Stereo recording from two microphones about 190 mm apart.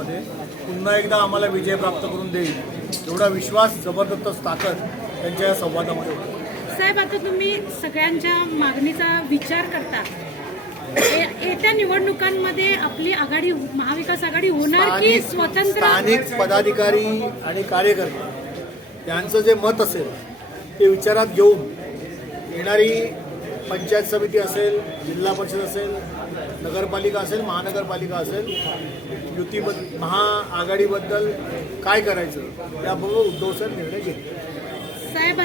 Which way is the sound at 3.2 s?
10° left (ahead or behind).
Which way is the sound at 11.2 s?
70° left (ahead or behind).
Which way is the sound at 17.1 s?
20° left (ahead or behind).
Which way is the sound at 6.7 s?
70° left (ahead or behind).